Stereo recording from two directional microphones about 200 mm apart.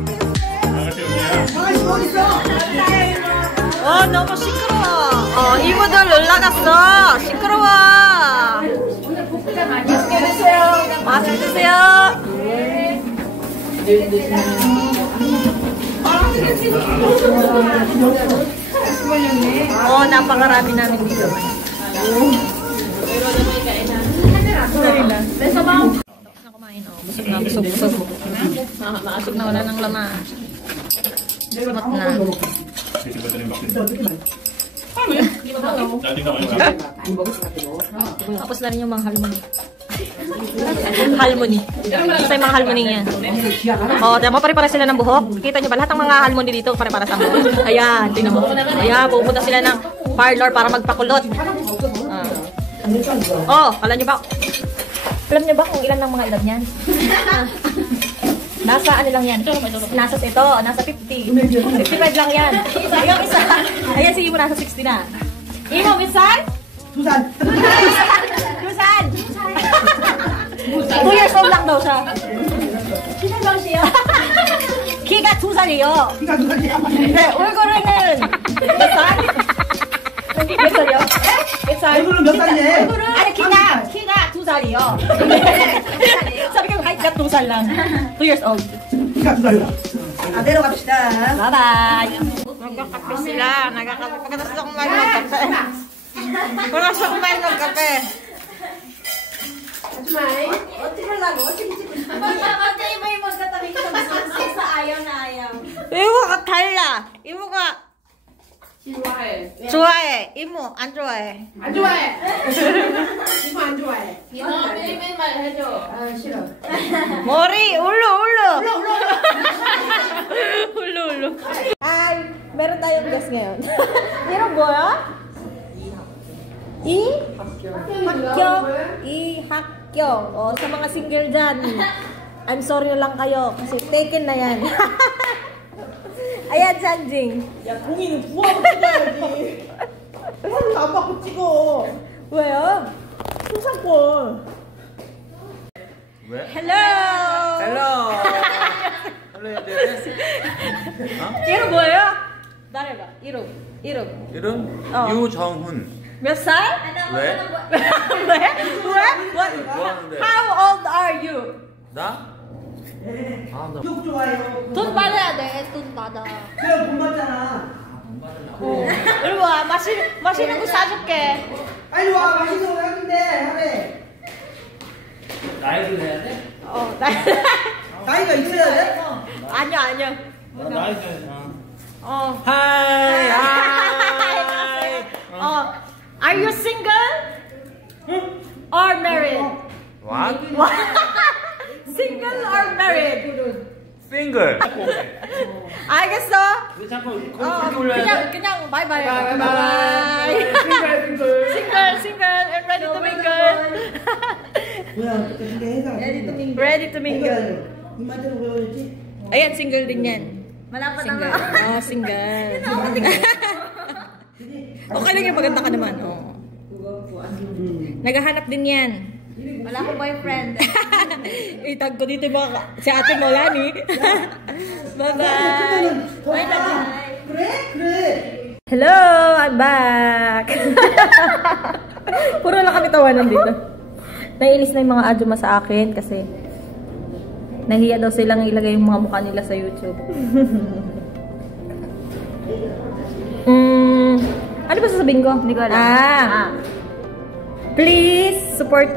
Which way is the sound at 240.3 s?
5° right (ahead or behind).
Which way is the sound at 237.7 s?
10° left (ahead or behind).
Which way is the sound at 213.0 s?
50° left (ahead or behind).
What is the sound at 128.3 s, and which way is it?
A woman's voice, 20° left (ahead or behind).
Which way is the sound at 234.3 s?
15° left (ahead or behind).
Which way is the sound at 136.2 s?
15° left (ahead or behind).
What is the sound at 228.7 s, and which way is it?
Speech, 15° left (ahead or behind).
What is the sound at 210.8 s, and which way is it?
A woman's voice, 10° left (ahead or behind).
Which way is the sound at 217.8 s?
45° left (ahead or behind).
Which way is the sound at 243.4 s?
15° left (ahead or behind).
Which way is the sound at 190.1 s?
15° left (ahead or behind).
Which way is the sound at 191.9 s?
10° right (ahead or behind).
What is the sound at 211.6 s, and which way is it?
A woman's voice, 45° left (ahead or behind).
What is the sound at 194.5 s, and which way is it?
Chuckle, 10° right (ahead or behind).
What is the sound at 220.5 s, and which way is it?
A woman's voice, 45° left (ahead or behind).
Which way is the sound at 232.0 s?
15° left (ahead or behind).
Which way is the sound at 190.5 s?
10° right (ahead or behind).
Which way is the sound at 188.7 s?
10° right (ahead or behind).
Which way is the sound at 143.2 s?
Centre (ahead or behind).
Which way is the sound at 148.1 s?
10° right (ahead or behind).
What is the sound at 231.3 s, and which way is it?
Giggle, centre (ahead or behind).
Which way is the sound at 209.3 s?
35° left (ahead or behind).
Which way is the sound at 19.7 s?
Centre (ahead or behind).